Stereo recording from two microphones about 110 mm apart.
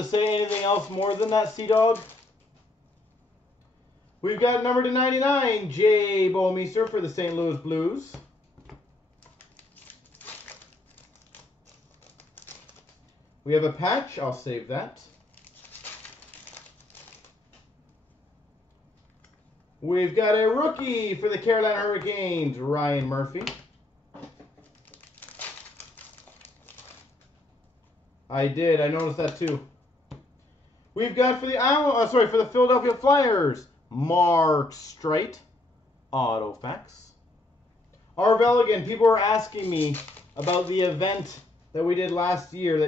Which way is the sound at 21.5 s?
25° left (ahead or behind).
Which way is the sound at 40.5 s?
50° left (ahead or behind).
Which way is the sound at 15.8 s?
15° left (ahead or behind).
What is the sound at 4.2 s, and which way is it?
Speech, 25° left (ahead or behind).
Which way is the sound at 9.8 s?
15° left (ahead or behind).